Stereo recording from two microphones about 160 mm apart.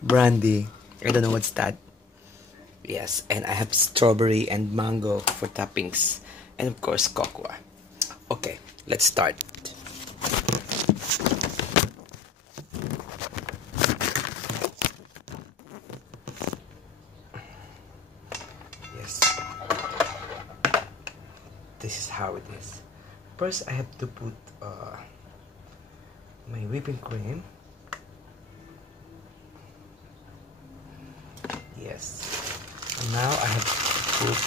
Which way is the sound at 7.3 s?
15° right (ahead or behind).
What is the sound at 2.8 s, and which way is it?
Speech, 20° right (ahead or behind).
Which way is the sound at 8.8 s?
40° right (ahead or behind).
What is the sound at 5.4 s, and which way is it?
Speech, 5° right (ahead or behind).